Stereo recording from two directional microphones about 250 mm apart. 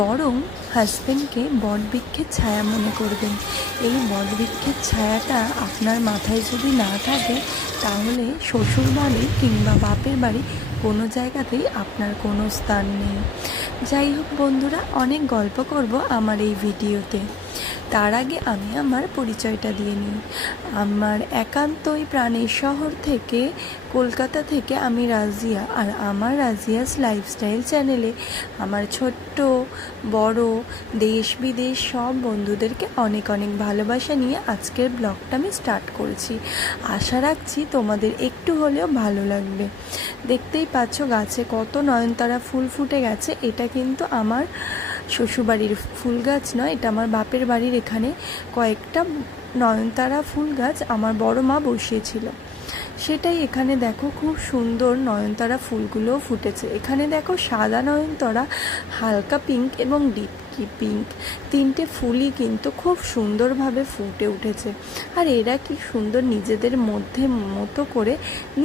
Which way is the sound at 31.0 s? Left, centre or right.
Centre.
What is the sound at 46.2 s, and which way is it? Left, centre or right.
A woman's voice, centre.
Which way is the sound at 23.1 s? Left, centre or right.
Centre.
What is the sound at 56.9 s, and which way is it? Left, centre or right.
A woman's voice, centre.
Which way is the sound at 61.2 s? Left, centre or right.
Centre.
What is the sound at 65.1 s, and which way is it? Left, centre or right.
A woman's voice, centre.